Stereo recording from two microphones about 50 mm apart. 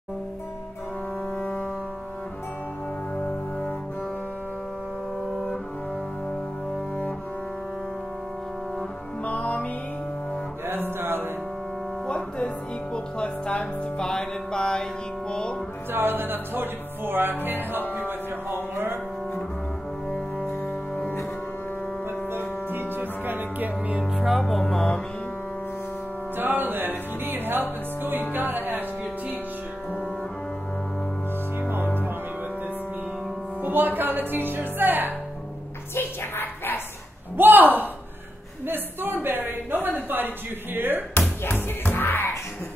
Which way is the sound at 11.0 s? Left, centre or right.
Right.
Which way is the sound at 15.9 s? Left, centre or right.
Right.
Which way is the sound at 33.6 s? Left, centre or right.
Right.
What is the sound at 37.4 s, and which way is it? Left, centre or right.
Speech, right.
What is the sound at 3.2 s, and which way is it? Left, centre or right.
Music, left.